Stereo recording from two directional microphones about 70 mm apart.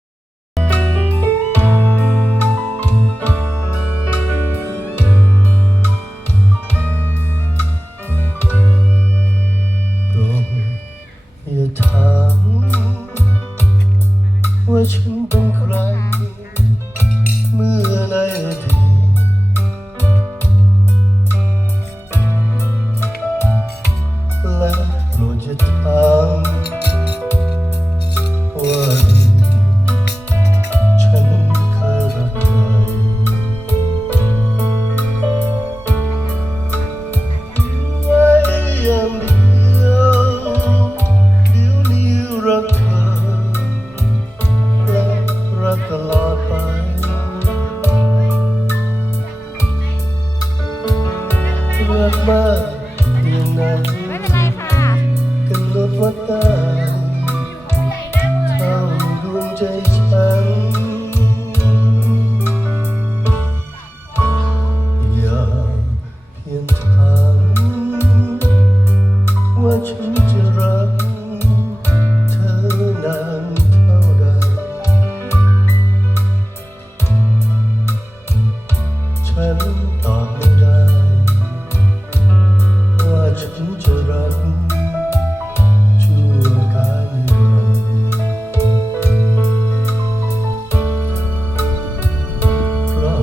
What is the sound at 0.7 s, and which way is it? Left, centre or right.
Music, centre.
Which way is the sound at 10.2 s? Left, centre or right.
Left.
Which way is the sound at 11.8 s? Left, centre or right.
Left.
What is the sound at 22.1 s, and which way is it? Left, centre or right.
Music, left.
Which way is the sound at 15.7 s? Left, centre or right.
Left.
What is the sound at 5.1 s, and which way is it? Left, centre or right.
Music, left.